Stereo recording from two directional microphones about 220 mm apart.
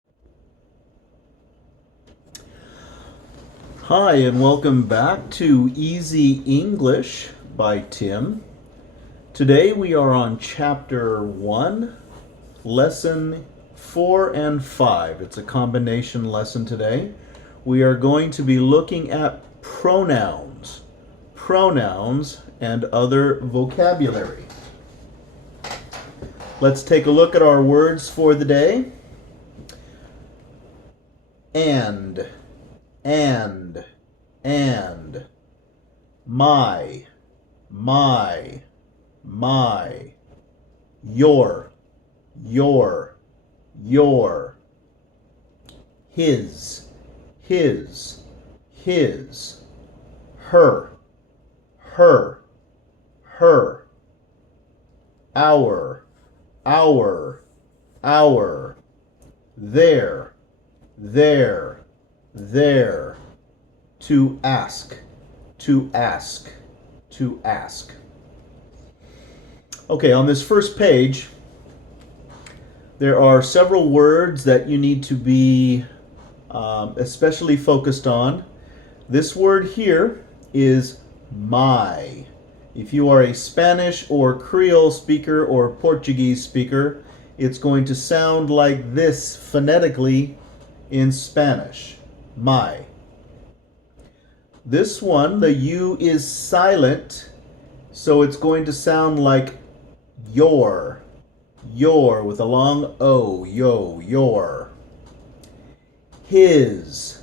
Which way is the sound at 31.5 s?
45° left (ahead or behind).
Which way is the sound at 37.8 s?
45° left (ahead or behind).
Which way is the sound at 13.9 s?
50° left (ahead or behind).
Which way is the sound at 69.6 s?
45° left (ahead or behind).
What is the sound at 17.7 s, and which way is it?
Speech, 50° left (ahead or behind).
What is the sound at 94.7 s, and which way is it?
Speech, 45° left (ahead or behind).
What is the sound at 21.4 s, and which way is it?
Speech, 50° left (ahead or behind).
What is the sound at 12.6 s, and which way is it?
Speech, 45° left (ahead or behind).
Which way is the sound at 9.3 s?
45° left (ahead or behind).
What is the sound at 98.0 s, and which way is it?
Speech, 45° left (ahead or behind).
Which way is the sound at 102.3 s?
45° left (ahead or behind).